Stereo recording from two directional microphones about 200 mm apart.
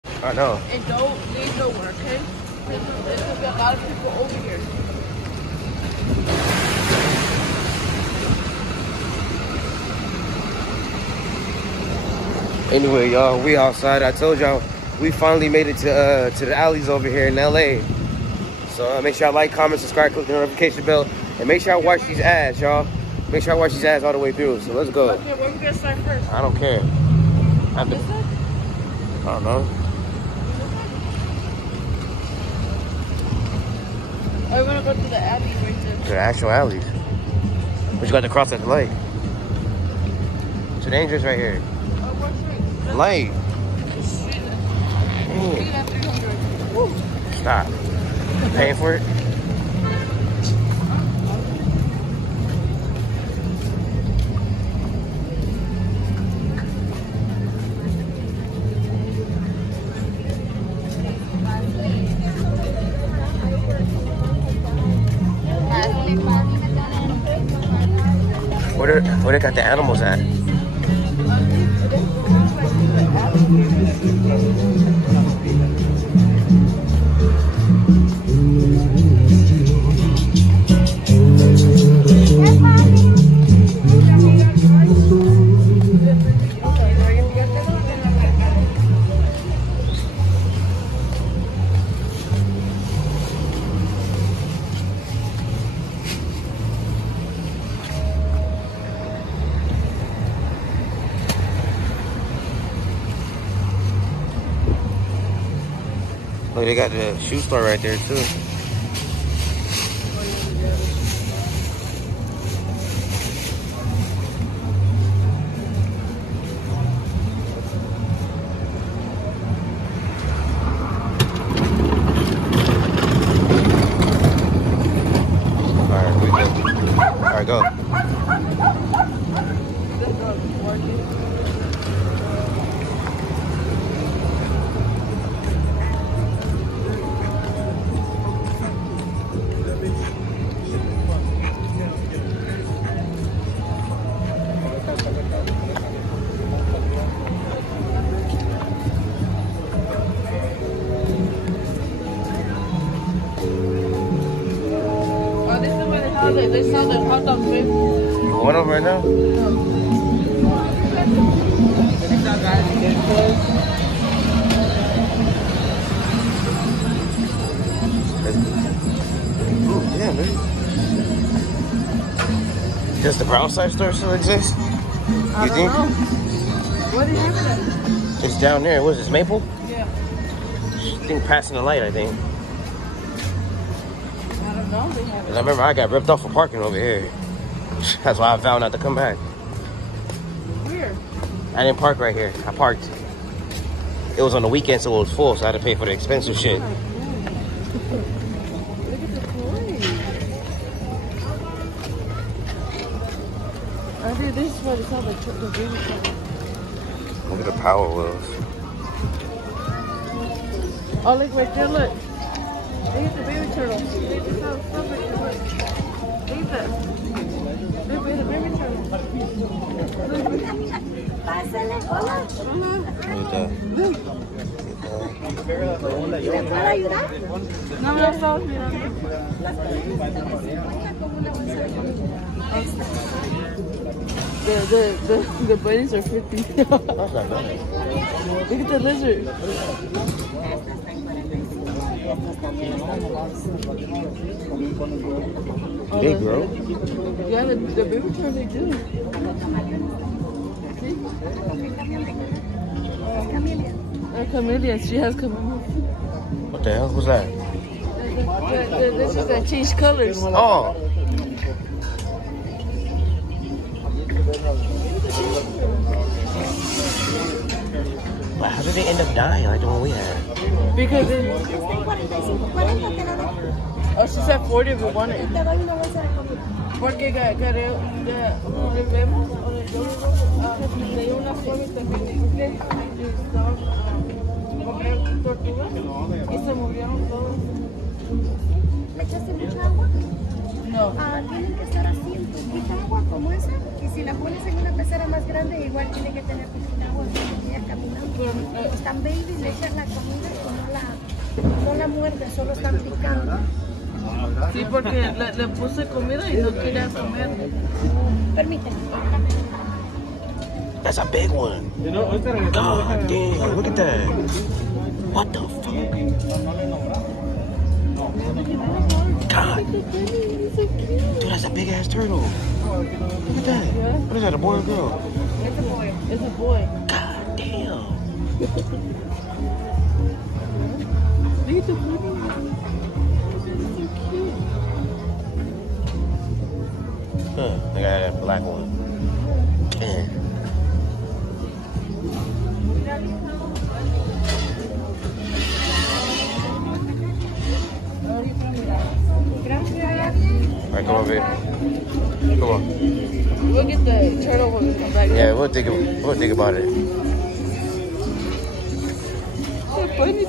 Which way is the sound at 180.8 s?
25° left (ahead or behind).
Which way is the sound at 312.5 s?
30° left (ahead or behind).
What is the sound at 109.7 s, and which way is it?
Boat, 50° left (ahead or behind).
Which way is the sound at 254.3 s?
20° left (ahead or behind).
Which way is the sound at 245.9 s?
30° left (ahead or behind).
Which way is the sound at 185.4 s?
25° left (ahead or behind).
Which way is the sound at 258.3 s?
45° left (ahead or behind).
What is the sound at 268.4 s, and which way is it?
Speech, 30° left (ahead or behind).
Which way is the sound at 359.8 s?
50° left (ahead or behind).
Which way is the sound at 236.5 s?
35° left (ahead or behind).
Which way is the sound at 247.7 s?
45° left (ahead or behind).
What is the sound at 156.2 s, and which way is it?
Music, 40° left (ahead or behind).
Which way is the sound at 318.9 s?
30° left (ahead or behind).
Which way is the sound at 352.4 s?
25° left (ahead or behind).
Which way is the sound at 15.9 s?
15° left (ahead or behind).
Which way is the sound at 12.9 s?
5° left (ahead or behind).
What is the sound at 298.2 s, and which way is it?
Speech, 45° left (ahead or behind).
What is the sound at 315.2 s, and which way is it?
Speech, 30° left (ahead or behind).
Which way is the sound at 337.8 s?
30° left (ahead or behind).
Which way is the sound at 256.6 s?
25° left (ahead or behind).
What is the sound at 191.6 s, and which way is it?
Speech, 25° left (ahead or behind).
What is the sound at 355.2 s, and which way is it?
Speech, 25° left (ahead or behind).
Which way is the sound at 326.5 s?
30° left (ahead or behind).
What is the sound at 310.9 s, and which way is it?
Speech, 30° left (ahead or behind).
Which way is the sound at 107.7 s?
50° left (ahead or behind).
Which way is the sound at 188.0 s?
25° left (ahead or behind).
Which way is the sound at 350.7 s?
25° left (ahead or behind).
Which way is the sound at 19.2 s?
10° left (ahead or behind).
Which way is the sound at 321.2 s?
35° left (ahead or behind).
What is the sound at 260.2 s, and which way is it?
Speech, 25° left (ahead or behind).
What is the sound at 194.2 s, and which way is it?
Speech, 25° left (ahead or behind).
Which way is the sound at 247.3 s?
45° left (ahead or behind).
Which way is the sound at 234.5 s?
50° left (ahead or behind).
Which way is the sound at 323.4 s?
35° left (ahead or behind).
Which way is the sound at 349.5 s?
45° left (ahead or behind).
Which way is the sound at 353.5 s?
45° left (ahead or behind).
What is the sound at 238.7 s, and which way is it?
Speech, 30° left (ahead or behind).